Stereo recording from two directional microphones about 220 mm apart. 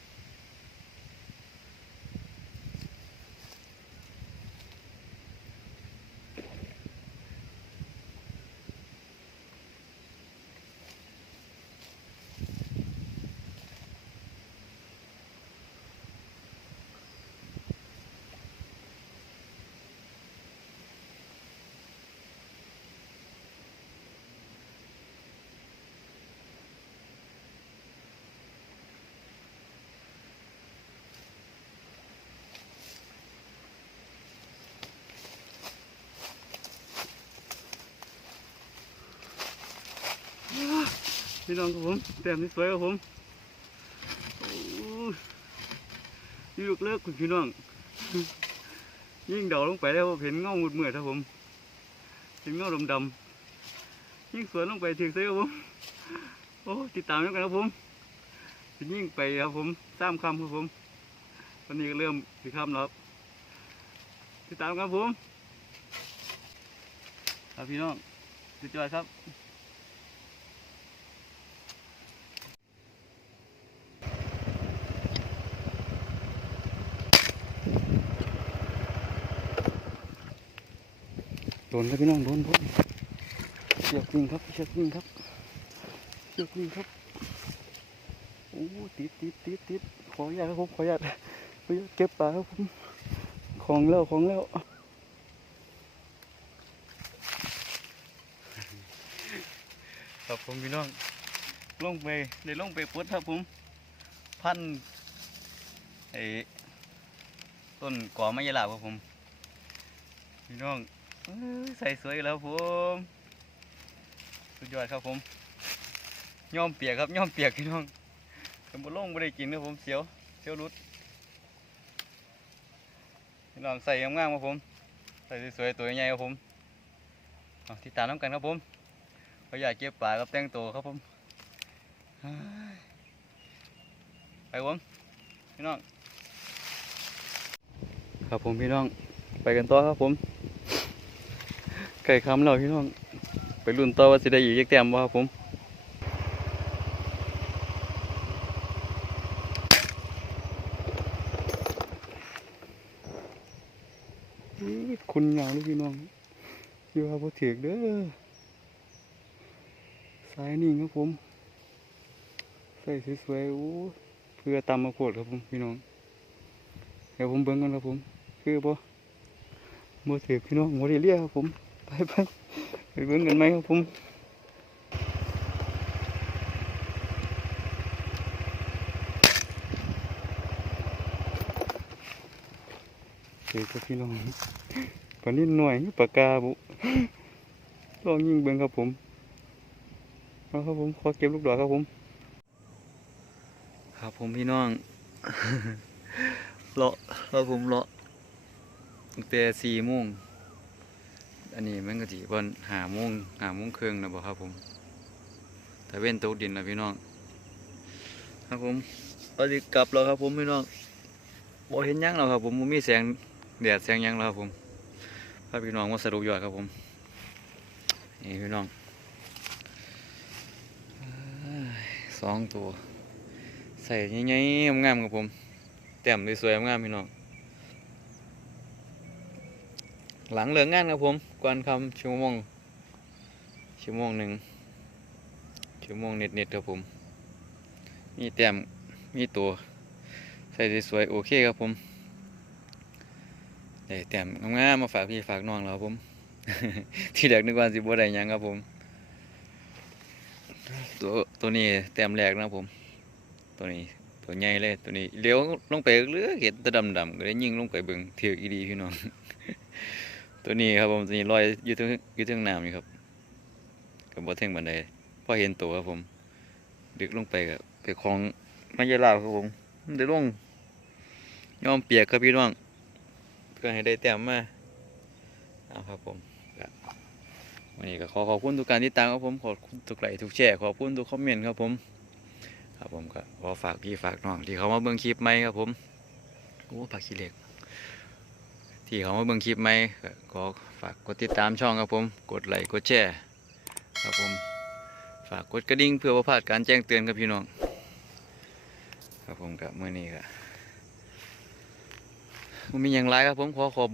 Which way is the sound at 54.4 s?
5° left (ahead or behind).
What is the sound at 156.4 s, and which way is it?
Sniff, 10° right (ahead or behind).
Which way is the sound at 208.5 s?
10° right (ahead or behind).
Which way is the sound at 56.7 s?
Centre (ahead or behind).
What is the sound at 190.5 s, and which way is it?
Speech, 10° right (ahead or behind).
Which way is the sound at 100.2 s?
Centre (ahead or behind).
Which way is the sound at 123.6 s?
5° left (ahead or behind).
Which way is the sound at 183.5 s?
10° right (ahead or behind).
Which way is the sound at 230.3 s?
15° right (ahead or behind).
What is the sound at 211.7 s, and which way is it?
Speech, 15° right (ahead or behind).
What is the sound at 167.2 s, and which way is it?
Speech, 10° right (ahead or behind).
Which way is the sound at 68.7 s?
5° left (ahead or behind).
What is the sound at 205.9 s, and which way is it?
Speech, 5° right (ahead or behind).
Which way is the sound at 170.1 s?
5° left (ahead or behind).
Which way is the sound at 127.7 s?
5° left (ahead or behind).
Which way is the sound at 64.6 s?
5° left (ahead or behind).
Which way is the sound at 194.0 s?
10° right (ahead or behind).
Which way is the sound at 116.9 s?
Centre (ahead or behind).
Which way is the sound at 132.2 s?
Centre (ahead or behind).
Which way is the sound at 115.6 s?
10° right (ahead or behind).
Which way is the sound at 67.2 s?
Centre (ahead or behind).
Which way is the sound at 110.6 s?
Centre (ahead or behind).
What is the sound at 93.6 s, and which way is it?
Speech, 10° right (ahead or behind).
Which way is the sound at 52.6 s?
5° left (ahead or behind).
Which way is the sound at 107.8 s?
Centre (ahead or behind).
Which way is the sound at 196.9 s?
15° right (ahead or behind).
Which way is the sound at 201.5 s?
Centre (ahead or behind).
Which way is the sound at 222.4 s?
25° right (ahead or behind).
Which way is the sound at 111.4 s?
5° left (ahead or behind).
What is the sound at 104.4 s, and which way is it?
Speech, centre (ahead or behind).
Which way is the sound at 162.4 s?
10° right (ahead or behind).